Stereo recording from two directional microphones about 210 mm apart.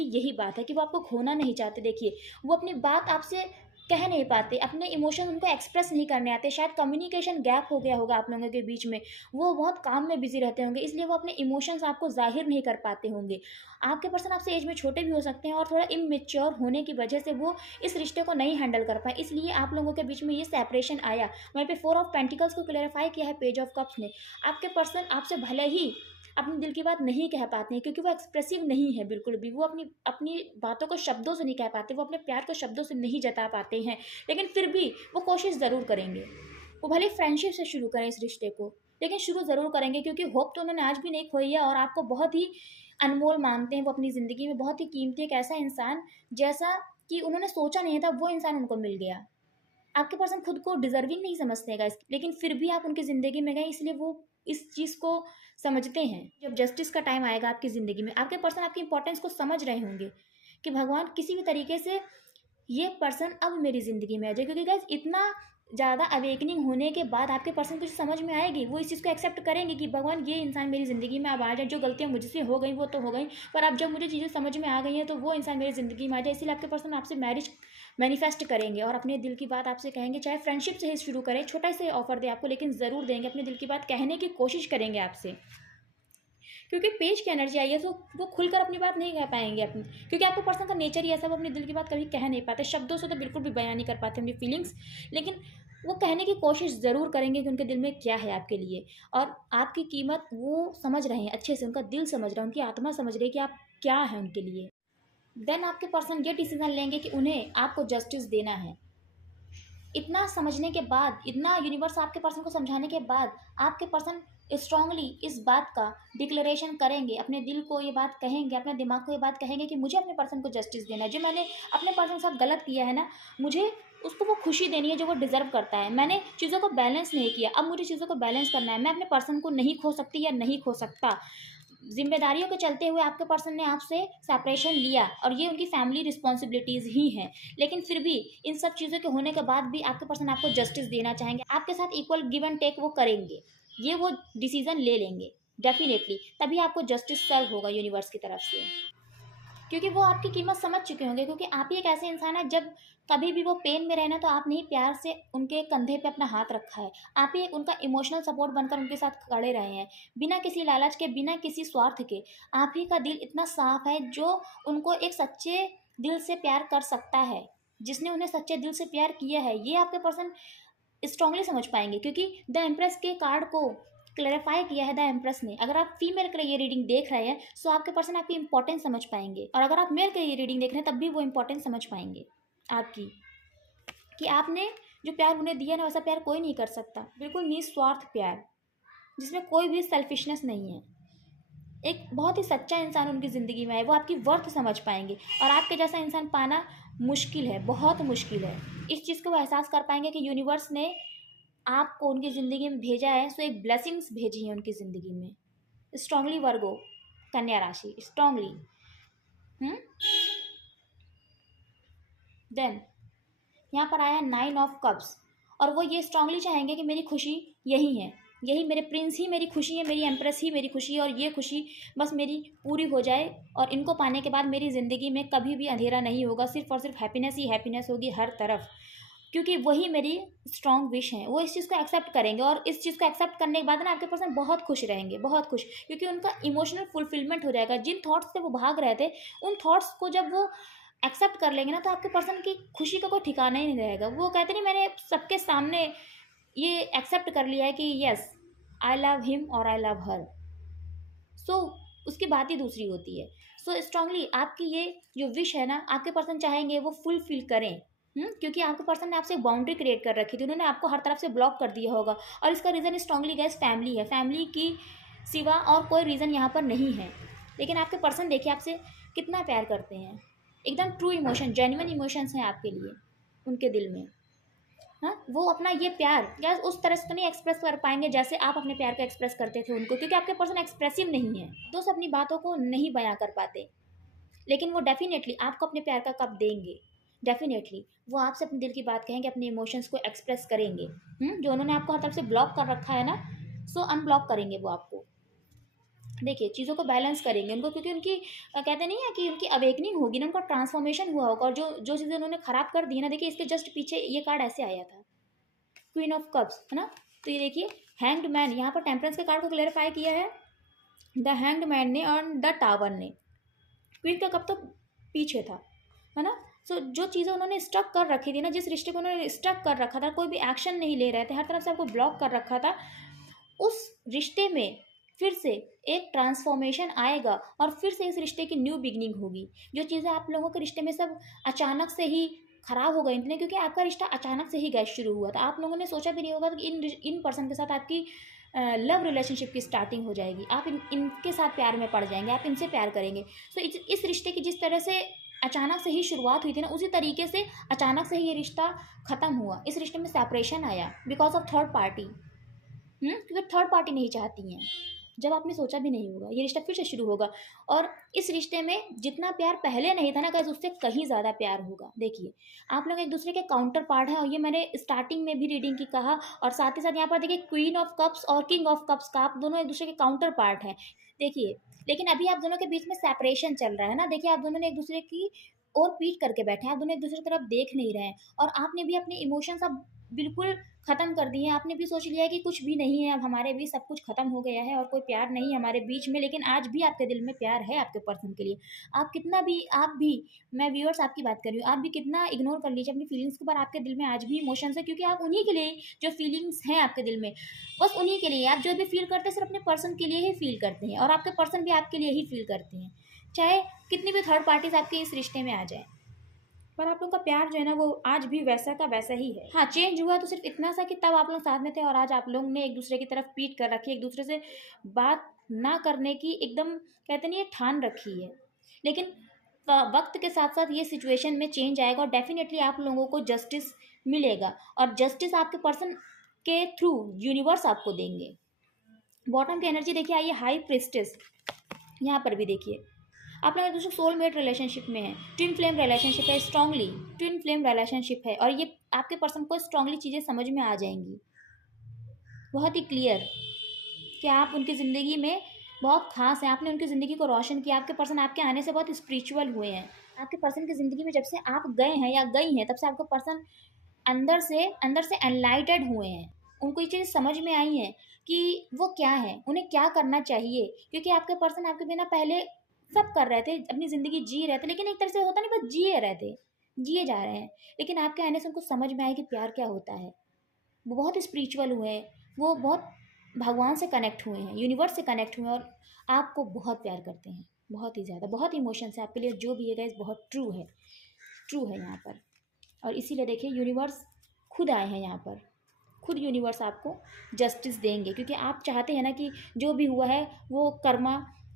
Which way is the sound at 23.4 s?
30° right (ahead or behind).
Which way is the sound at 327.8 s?
30° right (ahead or behind).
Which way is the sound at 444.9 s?
35° right (ahead or behind).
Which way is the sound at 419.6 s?
35° right (ahead or behind).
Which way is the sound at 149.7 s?
30° right (ahead or behind).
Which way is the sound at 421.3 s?
35° right (ahead or behind).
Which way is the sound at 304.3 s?
30° right (ahead or behind).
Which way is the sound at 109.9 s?
30° right (ahead or behind).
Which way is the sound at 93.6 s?
25° right (ahead or behind).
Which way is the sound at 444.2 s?
35° right (ahead or behind).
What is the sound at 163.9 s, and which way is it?
A woman's voice, 35° right (ahead or behind).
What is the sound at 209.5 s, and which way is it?
Speech, 30° right (ahead or behind).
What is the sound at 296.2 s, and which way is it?
A woman's voice, 30° right (ahead or behind).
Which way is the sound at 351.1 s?
30° right (ahead or behind).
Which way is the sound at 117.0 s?
30° right (ahead or behind).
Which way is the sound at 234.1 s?
30° right (ahead or behind).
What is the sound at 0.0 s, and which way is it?
A woman's voice, 30° right (ahead or behind).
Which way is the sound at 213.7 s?
30° right (ahead or behind).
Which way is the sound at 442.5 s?
35° right (ahead or behind).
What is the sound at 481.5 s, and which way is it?
A woman's voice, 35° right (ahead or behind).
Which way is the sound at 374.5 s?
30° right (ahead or behind).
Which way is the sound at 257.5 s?
35° right (ahead or behind).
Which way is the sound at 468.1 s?
35° right (ahead or behind).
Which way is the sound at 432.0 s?
35° right (ahead or behind).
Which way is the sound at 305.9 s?
35° right (ahead or behind).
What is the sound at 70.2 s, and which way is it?
A woman's voice, 30° right (ahead or behind).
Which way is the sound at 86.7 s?
30° right (ahead or behind).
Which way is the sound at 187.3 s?
35° right (ahead or behind).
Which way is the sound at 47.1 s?
30° right (ahead or behind).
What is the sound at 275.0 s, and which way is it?
A woman's voice, 30° right (ahead or behind).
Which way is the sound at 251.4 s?
35° right (ahead or behind).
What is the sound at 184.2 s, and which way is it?
A woman's voice, 35° right (ahead or behind).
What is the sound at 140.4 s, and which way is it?
A woman's voice, 30° right (ahead or behind).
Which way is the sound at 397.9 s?
35° right (ahead or behind).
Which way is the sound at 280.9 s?
35° right (ahead or behind).